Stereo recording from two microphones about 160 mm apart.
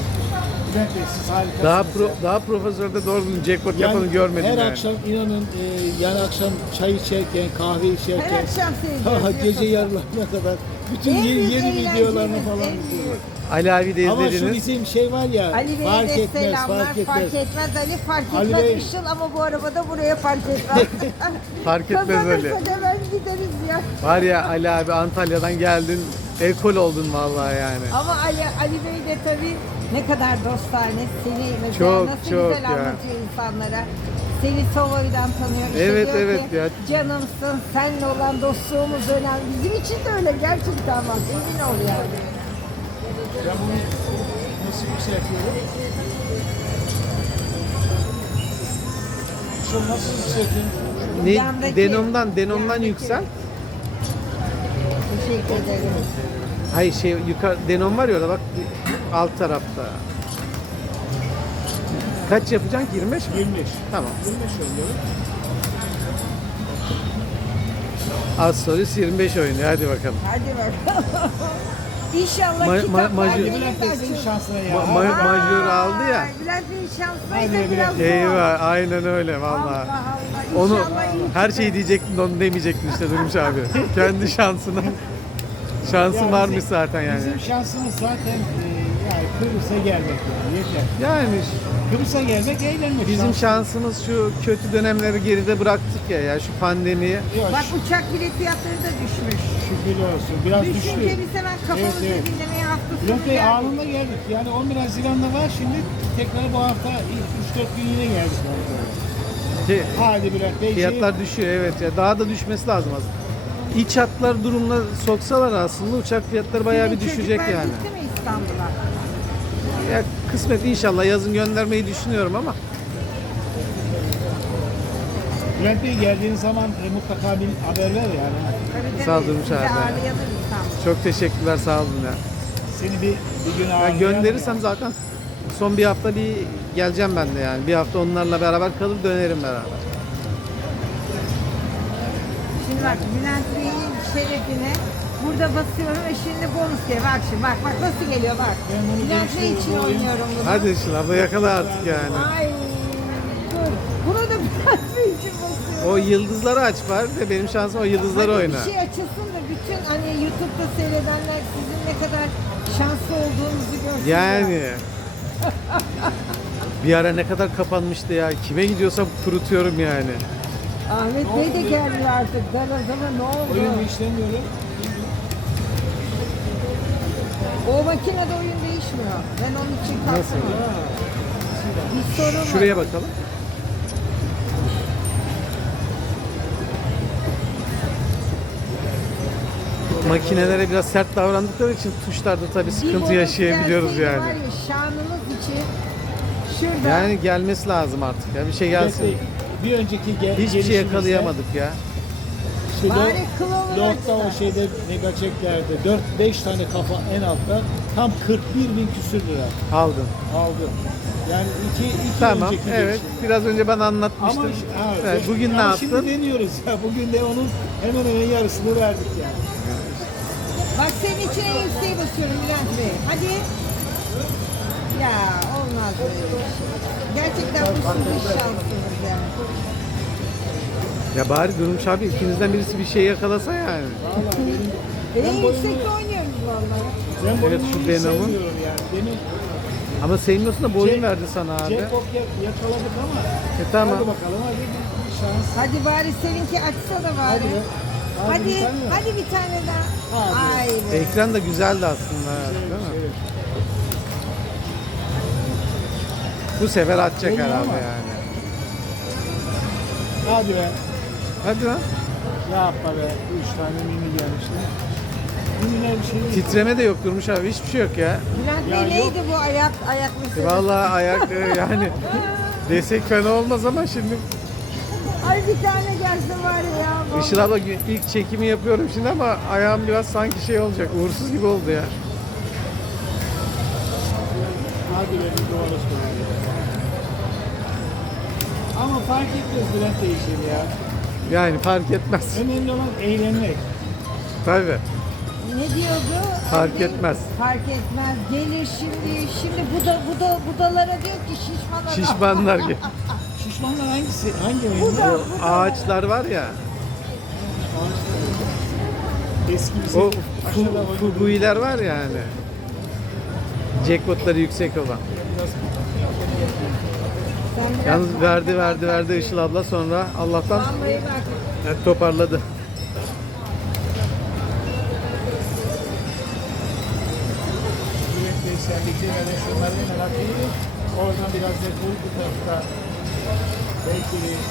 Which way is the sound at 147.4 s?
25° left (ahead or behind).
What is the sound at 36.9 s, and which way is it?
Speech, 30° left (ahead or behind).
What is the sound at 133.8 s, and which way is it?
Speech, centre (ahead or behind).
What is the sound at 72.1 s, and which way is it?
Speech, 35° left (ahead or behind).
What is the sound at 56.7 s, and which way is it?
Speech, centre (ahead or behind).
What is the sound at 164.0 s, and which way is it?
Speech, centre (ahead or behind).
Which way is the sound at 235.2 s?
35° left (ahead or behind).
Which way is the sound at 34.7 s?
30° left (ahead or behind).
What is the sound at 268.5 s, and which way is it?
Speech, 40° left (ahead or behind).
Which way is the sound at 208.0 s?
35° left (ahead or behind).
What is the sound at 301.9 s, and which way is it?
Speech, 5° left (ahead or behind).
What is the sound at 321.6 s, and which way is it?
Speech, 15° left (ahead or behind).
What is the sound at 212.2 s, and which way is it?
Speech, 5° right (ahead or behind).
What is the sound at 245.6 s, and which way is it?
Speech, 30° left (ahead or behind).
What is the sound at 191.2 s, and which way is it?
Speech, centre (ahead or behind).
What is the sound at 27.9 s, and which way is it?
Speech, 30° left (ahead or behind).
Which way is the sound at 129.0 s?
5° left (ahead or behind).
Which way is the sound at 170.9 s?
30° left (ahead or behind).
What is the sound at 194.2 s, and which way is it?
Speech, 30° left (ahead or behind).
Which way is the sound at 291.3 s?
5° left (ahead or behind).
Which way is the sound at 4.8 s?
40° left (ahead or behind).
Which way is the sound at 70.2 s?
35° left (ahead or behind).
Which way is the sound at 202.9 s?
30° left (ahead or behind).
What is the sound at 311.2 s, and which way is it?
Speech, 5° left (ahead or behind).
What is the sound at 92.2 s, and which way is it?
Speech, 45° left (ahead or behind).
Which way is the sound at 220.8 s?
35° left (ahead or behind).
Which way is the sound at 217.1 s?
50° left (ahead or behind).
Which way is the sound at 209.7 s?
5° left (ahead or behind).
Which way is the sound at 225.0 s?
40° left (ahead or behind).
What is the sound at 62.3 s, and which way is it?
Speech, centre (ahead or behind).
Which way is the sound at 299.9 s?
35° left (ahead or behind).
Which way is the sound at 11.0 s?
30° left (ahead or behind).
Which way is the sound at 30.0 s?
35° left (ahead or behind).